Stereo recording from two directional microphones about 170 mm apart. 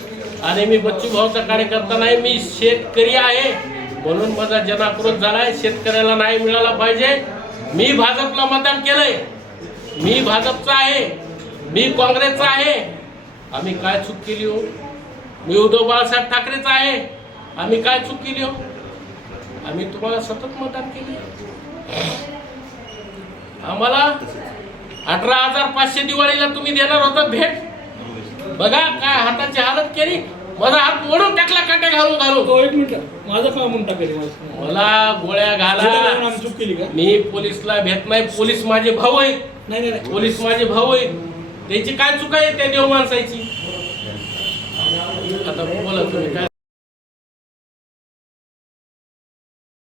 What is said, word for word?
आणि मी बच्चू भाऊचा कार्यकर्ता नाही, मी शेतकरी आहे म्हणून माझा जनाक्रोश झालाय. शेतकऱ्याला नाही मिळाला पाहिजे. मी भाजपला मतदान केलंय, मी भाजपचा आहे, मी काँग्रेसचा आहे. आम्ही काय चूक केली हो? मी उद्धव बाळासाहेब ठाकरेचा आहे, आम्ही काय चूक केली हो? आम्ही तुम्हाला सतत मतदान केले. आम्हाला अठरा हजार पाचशे दिवाळीला तुम्ही देणार होता भेट. बघा काय हाताची हालत केली. माझा हात मोडून टाकला काटे घालून घालून. एक मिनिट माझं काय म्हणून टाकले? मला गोळ्या घाला. चूक केली का? मी पोलिसला भेट नाही. पोलीस माझे भाऊ आहेत. नाही नाही पोलीस माझे भाऊ आहेत. त्याची काय चूक आहे त्या देव माणसाची? आता बोला तुम्ही काय.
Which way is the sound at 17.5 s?
5° left (ahead or behind).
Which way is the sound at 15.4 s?
10° left (ahead or behind).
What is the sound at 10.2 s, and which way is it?
Speech, 5° left (ahead or behind).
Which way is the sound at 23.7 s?
5° left (ahead or behind).